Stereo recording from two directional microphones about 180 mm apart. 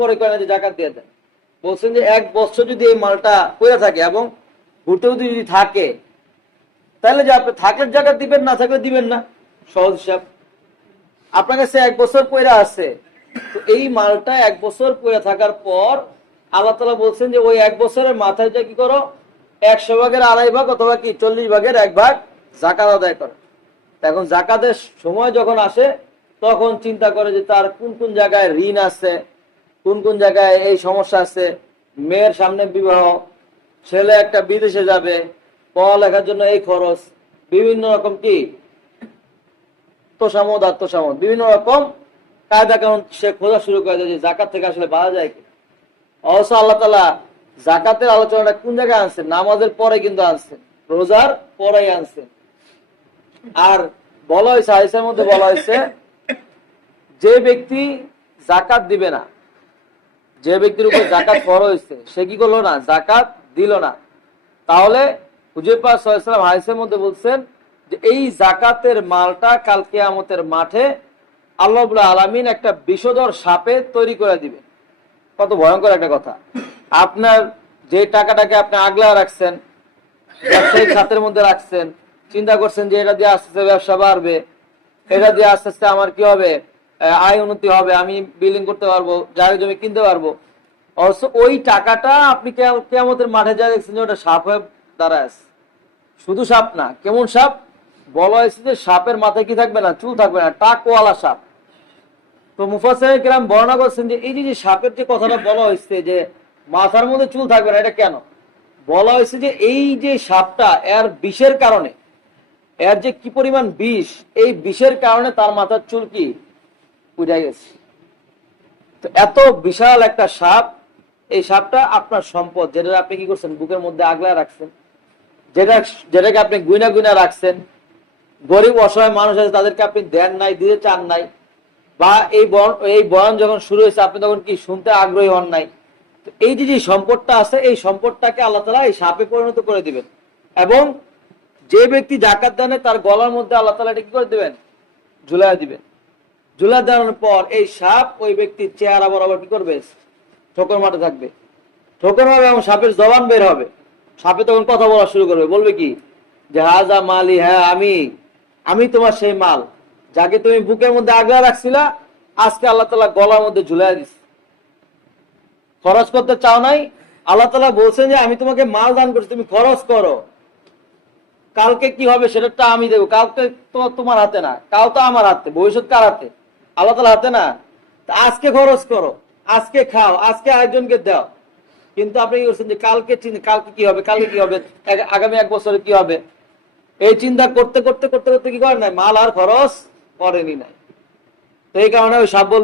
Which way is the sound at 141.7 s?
45° left (ahead or behind).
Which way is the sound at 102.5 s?
30° left (ahead or behind).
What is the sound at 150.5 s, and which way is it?
A man's voice, 50° left (ahead or behind).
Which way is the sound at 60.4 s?
25° left (ahead or behind).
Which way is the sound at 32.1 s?
30° left (ahead or behind).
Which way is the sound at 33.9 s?
30° left (ahead or behind).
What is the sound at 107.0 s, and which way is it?
A man's voice, 40° left (ahead or behind).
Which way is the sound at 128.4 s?
25° left (ahead or behind).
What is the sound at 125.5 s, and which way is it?
A man's voice, 40° left (ahead or behind).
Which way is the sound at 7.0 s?
15° left (ahead or behind).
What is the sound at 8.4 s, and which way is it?
A man's voice, 25° left (ahead or behind).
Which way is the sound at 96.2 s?
30° left (ahead or behind).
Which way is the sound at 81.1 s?
35° left (ahead or behind).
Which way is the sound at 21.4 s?
15° left (ahead or behind).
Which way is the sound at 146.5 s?
25° left (ahead or behind).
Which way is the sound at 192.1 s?
35° left (ahead or behind).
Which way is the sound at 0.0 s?
25° left (ahead or behind).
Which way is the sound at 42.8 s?
35° left (ahead or behind).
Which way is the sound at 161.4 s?
25° left (ahead or behind).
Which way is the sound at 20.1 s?
20° left (ahead or behind).